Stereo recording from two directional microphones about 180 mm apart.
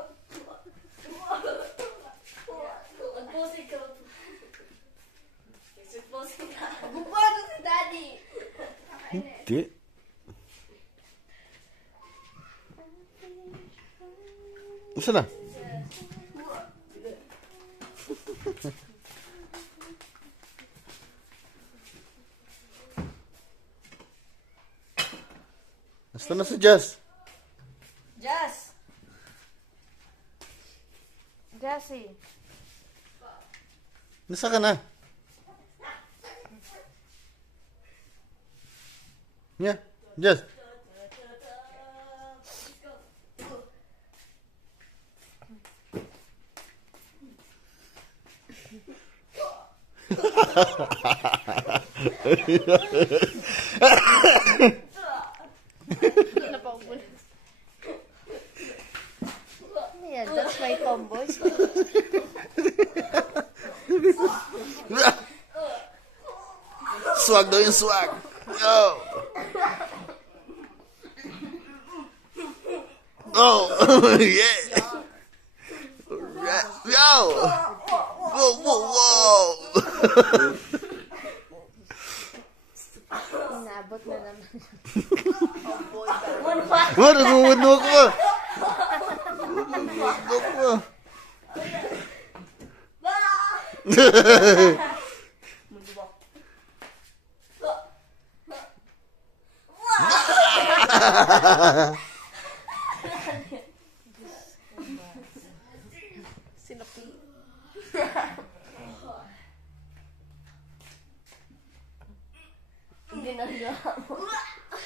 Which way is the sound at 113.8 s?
Centre (ahead or behind).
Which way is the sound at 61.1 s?
10° right (ahead or behind).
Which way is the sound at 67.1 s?
10° right (ahead or behind).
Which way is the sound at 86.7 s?
5° right (ahead or behind).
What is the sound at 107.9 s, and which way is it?
Laughter, 10° left (ahead or behind).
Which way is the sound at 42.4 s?
Centre (ahead or behind).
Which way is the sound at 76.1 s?
10° right (ahead or behind).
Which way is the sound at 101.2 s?
20° left (ahead or behind).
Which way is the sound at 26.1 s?
10° right (ahead or behind).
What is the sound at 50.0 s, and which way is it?
Chuckle, centre (ahead or behind).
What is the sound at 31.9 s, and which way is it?
Speech, 10° left (ahead or behind).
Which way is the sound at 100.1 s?
Centre (ahead or behind).